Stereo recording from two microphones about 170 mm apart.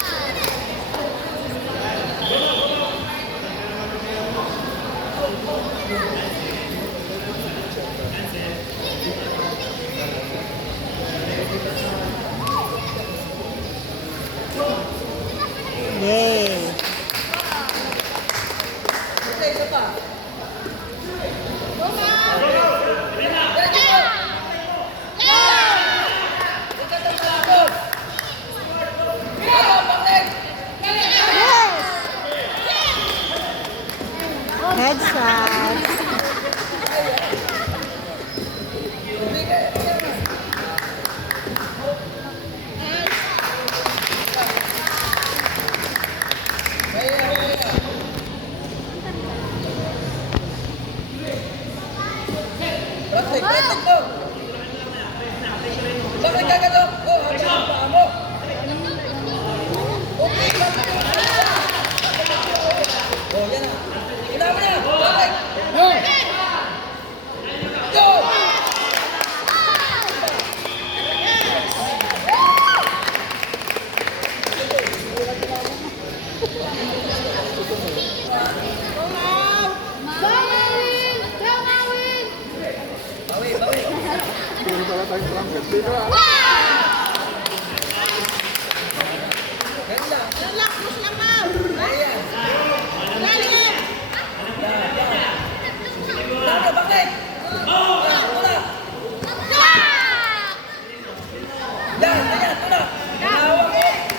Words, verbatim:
네. Headshot.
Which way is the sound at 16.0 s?
15° left (ahead or behind).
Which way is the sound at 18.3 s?
30° right (ahead or behind).